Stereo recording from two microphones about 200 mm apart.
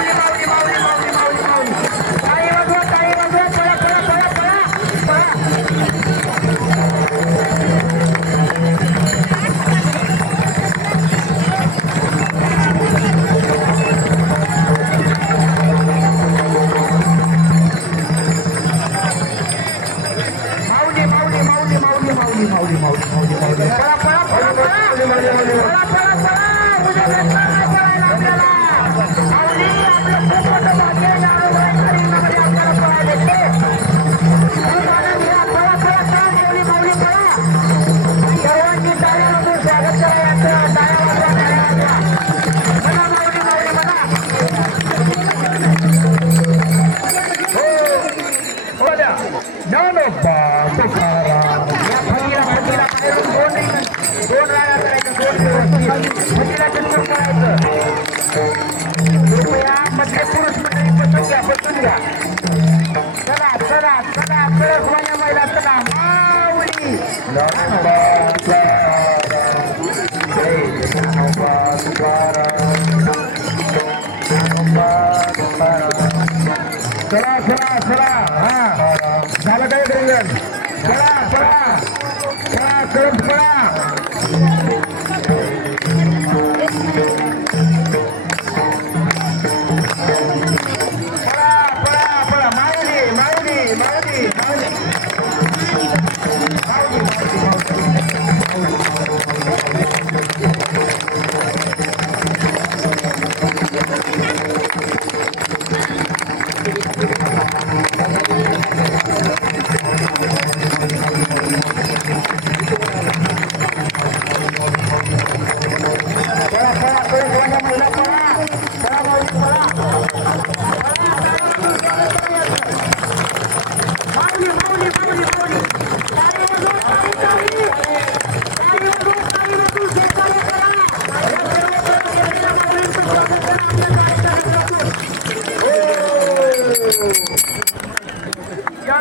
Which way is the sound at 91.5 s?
55° left (ahead or behind).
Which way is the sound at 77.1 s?
60° left (ahead or behind).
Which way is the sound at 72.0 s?
60° left (ahead or behind).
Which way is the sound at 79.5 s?
60° left (ahead or behind).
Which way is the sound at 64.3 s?
60° left (ahead or behind).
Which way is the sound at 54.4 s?
60° left (ahead or behind).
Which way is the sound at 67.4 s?
55° left (ahead or behind).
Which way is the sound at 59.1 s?
50° left (ahead or behind).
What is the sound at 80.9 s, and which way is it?
Run, 60° left (ahead or behind).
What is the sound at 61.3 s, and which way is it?
Run, 60° left (ahead or behind).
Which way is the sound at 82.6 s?
60° left (ahead or behind).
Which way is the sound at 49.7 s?
60° left (ahead or behind).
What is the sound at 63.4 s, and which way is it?
Clip-clop, 60° left (ahead or behind).